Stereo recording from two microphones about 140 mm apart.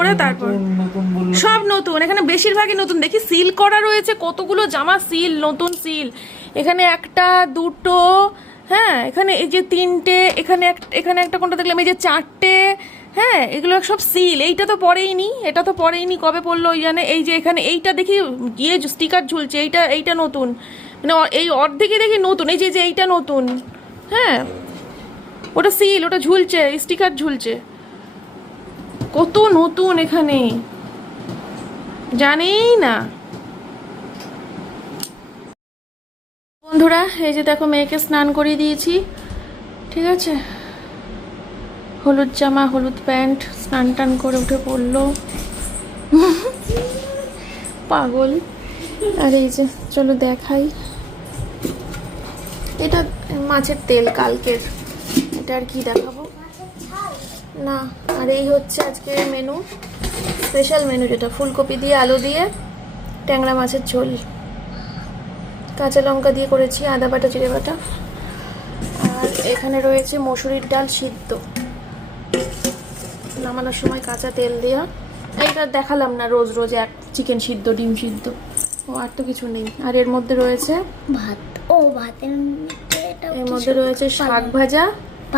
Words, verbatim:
তারপর সব নতুন, এখানে বেশিরভাগই নতুন। দেখি সিল করা রয়েছে কতগুলো জামা, সিল নতুন সিল। এখানে একটা দুটো, হ্যাঁ এখানে এই যে তিনটে, এখানে এখানে একটা কোনটা দেখলাম, এই যে চারটে, হ্যাঁ এগুলো সব সিল। এইটা তো পরেই নি, এটা তো পরেই নি, কবে পড়লো ওই জানে। এই যে এখানে এইটা দেখি ইয়ে স্টিকার ঝুলছে, এইটা এইটা নতুন, মানে এই অর্ধেকে দেখি নতুন। এই যে যে এইটা নতুন, হ্যাঁ ওটা সিল, ওটা ঝুলছে, স্টিকার ঝুলছে। কত নতুন এখানে জানেই না। বন্ধুরা এই যে দেখো মেয়েকে স্নান করিয়ে দিয়েছি, ঠিক আছে, হলুদ জামা হলুদ প্যান্ট, স্নান টান করে উঠে পড়লো পাগল। আর এই যে চলো দেখাই, এটা মাছের তেল কালকের, এটা আর কি দেখাবো না। আর এই হচ্ছে আজকে মেনু, স্পেশাল মেনু, যেটা ফুলকপি দিয়ে আলু দিয়ে ট্যাংরা মাছের ঝোল, কাঁচা লঙ্কা দিয়ে করেছি, আদা বাটা জিরে বাটা। আর এখানে রয়েছে মসুরির ডাল সিদ্ধ, নামানোর সময় কাঁচা তেল দেওয়া। এইটা দেখালাম না, রোজ রোজ এক চিকেন সিদ্ধ ডিম সিদ্ধ, ও আর তো কিছু নেই। আর এর মধ্যে রয়েছে ভাত, ও ভাতের এর মধ্যে রয়েছে শাক ভাজা,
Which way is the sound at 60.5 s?
20° right (ahead or behind).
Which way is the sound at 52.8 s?
25° right (ahead or behind).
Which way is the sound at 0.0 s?
15° left (ahead or behind).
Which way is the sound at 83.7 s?
20° right (ahead or behind).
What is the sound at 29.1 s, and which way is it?
A woman's voice, 5° left (ahead or behind).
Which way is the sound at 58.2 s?
20° right (ahead or behind).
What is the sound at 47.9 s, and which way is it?
A woman's voice, 10° right (ahead or behind).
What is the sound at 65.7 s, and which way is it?
A woman's voice, 20° right (ahead or behind).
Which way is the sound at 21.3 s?
5° left (ahead or behind).